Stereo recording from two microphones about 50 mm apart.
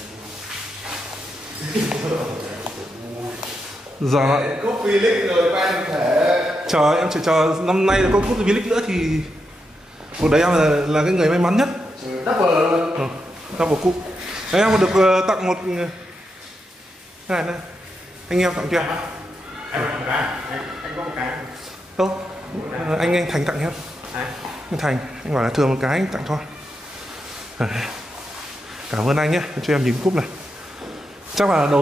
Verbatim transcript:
Dạ. Cúp V-League rồi các anh thể. Chờ em chỉ chờ năm nay là có cúp V-League nữa thì cuộc đấy em là, là cái người may mắn nhất. Double luôn. Ừ, double cúp. Đấy, em còn được uh, tặng một cái này này. Anh em tặng cho em. Anh có một cái. Anh, anh có một cái. Đâu? Anh anh Thành tặng em. À? Anh Thành, anh bảo là thừa một cái anh tặng thôi. Cảm ơn anh nhé, cho em nhìn cúp này. Chắc là đầu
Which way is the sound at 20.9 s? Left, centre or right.
Right.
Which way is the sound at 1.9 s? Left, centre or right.
Centre.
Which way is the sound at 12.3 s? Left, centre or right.
Right.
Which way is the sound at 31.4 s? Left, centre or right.
Centre.